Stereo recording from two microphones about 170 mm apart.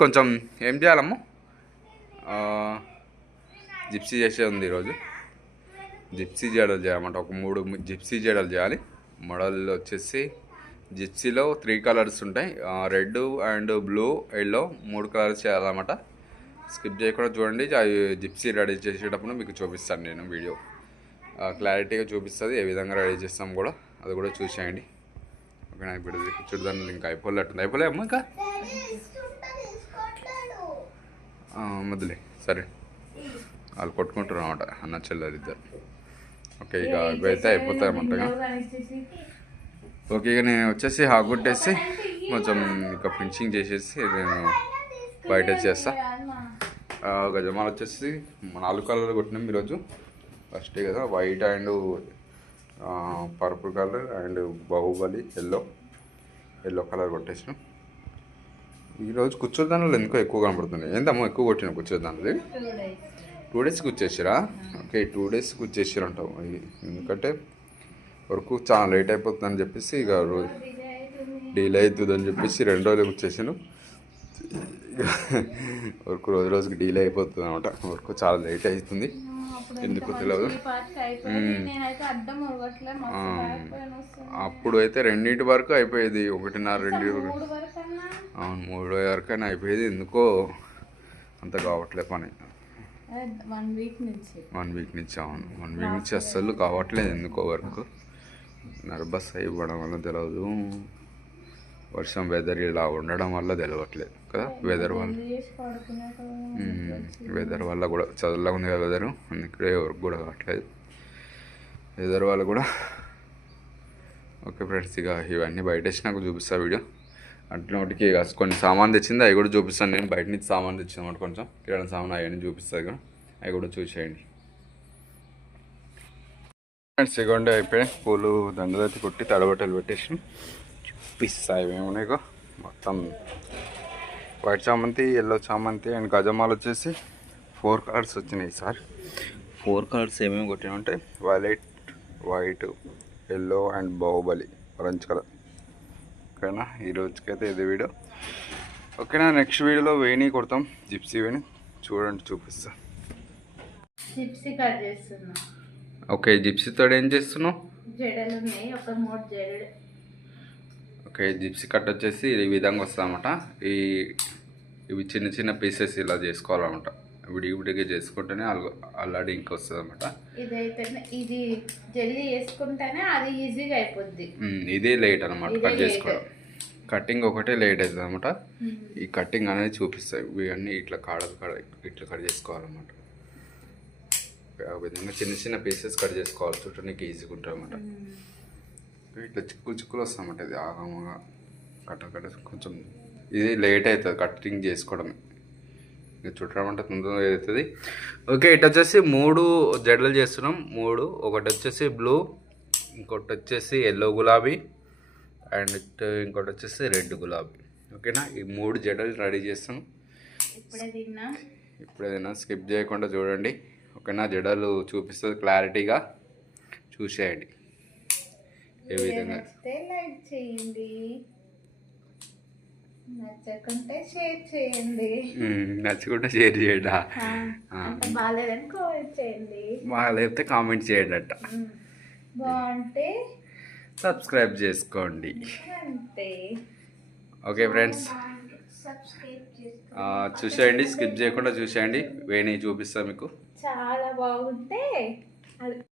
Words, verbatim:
కొంచెం ఏం చేయాలమ్మా, జిప్సీ చేసేది ఉంది ఈరోజు. జిప్సీ జడలు చేయాలన్నమాట. ఒక మూడు జిప్సీ జడలు చేయాలి. మోడల్ వచ్చేసి జిప్సీలో త్రీ కలర్స్ ఉంటాయి, రెడ్ అండ్ బ్లూ ఎల్లో మూడు కలర్స్ చేయాలన్నమాట. స్కిప్ చేయకుండా చూడండి. జిప్సీ రెడీ చేసేటప్పుడు మీకు చూపిస్తాను నేను వీడియో, క్లారిటీగా చూపిస్తుంది ఏ విధంగా రెడీ చేస్తాం కూడా, అది కూడా చూసేయండి. ఓకేనా. ఇప్పుడు చూడదాన్ని ఇంకా అయిపోలేట్టుంది. అయిపోలే అమ్మ ఇంకా మొదలే. సరే వాళ్ళు కొట్టుకుంటారు అన్నమాట అన్న చెల్లెలు ఇద్దరు. ఓకే ఇక ఇవైతే అయిపోతాయి అన్నమాట. ఓకే ఇక నేను వచ్చేసి హాగొట్టేసి కొంచెం ఇక ఫినిషింగ్ చేసేసి నేను బయట చేస్తా. గజమాలు వచ్చేసి నాలుగు కలర్లు కొట్టినాం ఈరోజు. ఫస్ట్ కదా white and purple colour and Baahubali yellow yellow colour కొట్టేసినాం. ఈరోజు కూర్చోదానిలో ఎందుకో ఎక్కువ కనపడుతుంది. ఏందమ్మా ఎక్కువ కొట్టిన కూర్చోదానిది? Two days కూర్చేసిరా? Okay two days కూర్చేసిరు అంటావు. ఎందుకంటే వర్క్ చాలా లేట్ అయిపోతుందని చెప్పేసి ఇక రోజు డీలే అవుతుందని చెప్పేసి రెండు రోజులు కూర్చేసాను. వర్క్ రోజు రోజుకి డీలే అయిపోతుంది అనమాట. వర్క్ చాలా లేట్ అవుతుంది, ఎందుకు తెలియదు. అప్పుడు అయితే రెండింటి వరకు అయిపోయేది, ఒకటిన్నర రెండింటి వరకు. అవును మూడు వరకైనా అయిపోయేది. ఎందుకో అంత కావట్లేదు పని. వన్ వీక్ నుంచి వన్ వీక్ నుంచి అవును వన్ వీక్ నుంచి అస్సలు కావట్లేదు ఎందుకో వర్క్. నర్వస్ అయిపోవడం వల్ల తెలియదు, వర్షం వెదర్ ఇలా ఉండడం వల్ల తెలియట్లేదు కదా. వెదర్ వల్ల వెదర్ వల్ల కూడా చదువులా ఉంది కదా వెదరు, అందుకే వర్క్ కూడా కావట్లేదు వెదర్ వల్ల కూడా. ఓకే ఫ్రెండ్స్ ఇక ఇవన్నీ బయట వేసి నాకు చూపిస్తా వీడియో. అంటే నోటికి కొన్ని సామాన్ తెచ్చింది అవి కూడా చూపిస్తాను నేను. బయట నుంచి సామాన్ తెచ్చింది అన్నమాట, కొంచెం కిరాణా సామాన్ అవన్నీ చూపిస్తాను కదా, అవి కూడా చూసేయండి ఫ్రెండ్స్. ఇగోండి అయిపోయాయి పూలు దండదైతే కొట్టి తడబట్టలు పెట్టేసి చూపిస్తా ఇవేమున్నాయి. మొత్తం వైట్ చామంతి, ఎల్లో చామంతి అండ్ గజమాలు వచ్చేసి ఫోర్ కలర్స్ వచ్చినాయి సార్. ఫోర్ కలర్స్ ఏమేమి కొట్టినామంటే violet, white, yellow and Baahubali orange colour. ఓకేనా ఈరోజుకైతే ఇదే వీడియో. ఓకేనా నెక్స్ట్ వీడియోలో వేణి కొడతాం, జిప్సీ వేణి చూడండి చూపిస్తా. జిప్సీ కట్ చేస్తున్నా. ఓకే జిప్సీతో ఏం చేస్తున్నావు? జడలు ఉన్నాయి ఒక మూడు జడలు. ఓకే జిప్సీ కట్ వచ్చేసి ఈ విధంగా వస్తుందన్నమాట. ఈ ఇవి చిన్న చిన్న పీసెస్ ఇలా చేసుకోవాలన్నమాట. విడిగి విడిగా చేసుకుంటేనే అల్లాడి ఇంకా వస్తుంది అనమాట. ఇదైతే ఇది జల్దీ వేసుకుంటేనే అది ఈజీగా అయిపోద్ది. ఇదే లేట్ అనమాట కట్ చేసుకోవడం. కటింగ్ ఒకటే లేట్ అవుతుంది అనమాట. ఈ కటింగ్ అనేది చూపిస్తాయి. ఇవన్నీ ఇట్లా కాడలు కాడ ఇట్లా కట్ చేసుకోవాలన్నమాట. ఆ విధంగా చిన్న చిన్న పీసెస్ కట్ చేసుకోవాలి, చుట్టూ నీకు ఈజీగా ఉంటుంది అనమాట. ఇట్లా చిక్కులు చిక్కులు వస్తాయన్నమాట. ఇది ఆగమగా కట్ట కట్ట కొంచెం ఇది లేట్ అవుతుంది కటింగ్ చేసుకోవడమే. ఇక చుట్టడం అంటే తొందరగా అవుతుంది. ఓకే ఇటు వచ్చేసి మూడు జడలు చేస్తున్నాం. మూడు ఒకటి వచ్చేసి బ్లూ, ఇంకోటి వచ్చేసి ఎల్లో గులాబీ అండ్ ఇంకోటి వచ్చేసి రెడ్ గులాబీ. ఓకేనా ఈ మూడు జడలు రెడీ చేస్తాం. ఇప్పుడేదైనా స్కిప్ చేయకుండా చూడండి. ఓకేనా జడలు చూపిస్తుంది క్లారిటీగా చూసేయండి ఏ విధంగా. లైక్ చేయండి, నచ్చకుంటే షేర్ చేయండి. నచ్చకుంటే షేర్ చేయడా, బాగాలేదని కామెంట్ చేయండి, బాగాలేకపోతే కామెంట్ చేయండి అట్ట, బాగుంటే సబ్స్క్రైబ్ చేసుకోండి అంతే. ఓకే ఫ్రెండ్స్ చూసేయండి, స్కిప్ చేయకుండా చూసేయండి. వేణి చూపిస్తా మీకు. చాలా బాగుంటే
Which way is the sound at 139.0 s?
25° left (ahead or behind).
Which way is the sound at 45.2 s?
Centre (ahead or behind).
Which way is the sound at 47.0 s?
15° left (ahead or behind).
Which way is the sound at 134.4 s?
Centre (ahead or behind).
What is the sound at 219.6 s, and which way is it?
A child's voice, 40° left (ahead or behind).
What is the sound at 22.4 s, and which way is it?
A woman's voice, 5° left (ahead or behind).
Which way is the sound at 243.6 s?
30° left (ahead or behind).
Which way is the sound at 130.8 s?
25° left (ahead or behind).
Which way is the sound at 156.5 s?
5° left (ahead or behind).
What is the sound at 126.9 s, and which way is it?
Speech, 5° left (ahead or behind).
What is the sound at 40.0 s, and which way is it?
A woman's voice, 10° left (ahead or behind).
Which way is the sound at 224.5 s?
25° left (ahead or behind).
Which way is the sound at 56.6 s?
5° right (ahead or behind).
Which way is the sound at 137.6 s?
5° right (ahead or behind).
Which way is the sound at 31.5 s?
5° left (ahead or behind).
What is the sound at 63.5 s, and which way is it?
Speech, 5° left (ahead or behind).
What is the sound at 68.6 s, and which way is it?
Speech, 15° left (ahead or behind).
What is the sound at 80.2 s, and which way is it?
Speech, 20° left (ahead or behind).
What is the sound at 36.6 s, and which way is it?
A woman's voice, centre (ahead or behind).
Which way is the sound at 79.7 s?
40° left (ahead or behind).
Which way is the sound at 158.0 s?
20° left (ahead or behind).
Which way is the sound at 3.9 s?
Centre (ahead or behind).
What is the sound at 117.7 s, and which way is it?
Speech, 35° left (ahead or behind).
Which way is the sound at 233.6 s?
10° left (ahead or behind).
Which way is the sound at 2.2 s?
Centre (ahead or behind).